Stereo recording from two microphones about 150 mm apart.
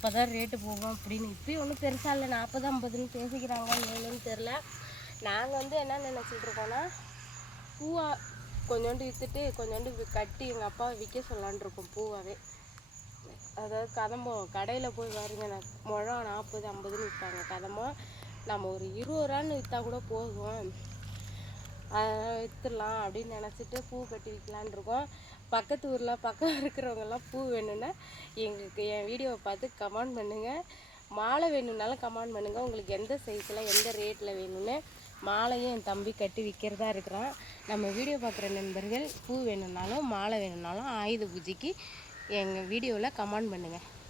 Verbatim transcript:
அப்போ தான் ரேட்டு போகும் அப்படின்னு. இப்போயும் ஒன்றும் பெருசாக இல்லை, நாற்பது ஐம்பதுன்னு பேசிக்கிறாங்க, எவ்வளோன்னு தெரில. நாங்கள் வந்து என்ன நினச்சிட்ருக்கோன்னா பூவா கொஞ்சோண்டு விற்றுட்டு கொஞ்சோண்டு கட்டி எங்கள் அப்பாவை விற்க சொல்லலான் இருக்கோம் பூவாகவே. அதாவது கதம்பம் கடையில் போய் பாருங்க, நான் முழம் நாற்பது ஐம்பதுன்னு விற்பாங்க கதம்பம். நம்ம ஒரு இருபது ரூபான்னு விற்றா கூட போதும், விற்றுடலாம் அப்படின்னு நினச்சிட்டு பூ கட்டி விற்கலான் இருக்கோம். பக்கத்து ஊரில் பக்கம் இருக்கிறவங்கெல்லாம் பூ வேணும்னா எங்களுக்கு என் வீடியோவை பார்த்து கமெண்ட் பண்ணுங்கள். மாலை வேணும்னாலும் கமெண்ட் பண்ணுங்கள், உங்களுக்கு எந்த சைஸில் எந்த ரேட்டில் வேணும்னு. மாலையும் என் தம்பி கட்டி விற்கிறதா இருக்கிறான். நம்ம வீடியோ பார்க்குற நண்பர்கள் பூ வேணும்னாலும் மாலை வேணும்னாலும் ஆயுத பூஜைக்கு எங்கள் வீடியோவில் கமெண்ட் பண்ணுங்கள்.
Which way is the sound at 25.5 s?
40° left (ahead or behind).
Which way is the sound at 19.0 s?
30° left (ahead or behind).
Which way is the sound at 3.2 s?
15° left (ahead or behind).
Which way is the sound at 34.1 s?
35° left (ahead or behind).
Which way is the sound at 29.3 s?
35° left (ahead or behind).